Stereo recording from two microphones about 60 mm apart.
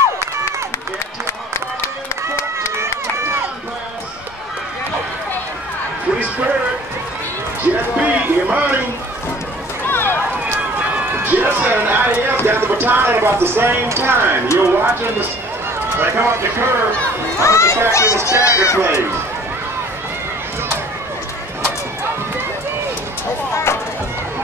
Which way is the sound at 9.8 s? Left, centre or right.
Left.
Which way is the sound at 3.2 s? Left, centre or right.
Right.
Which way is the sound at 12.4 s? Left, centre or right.
Right.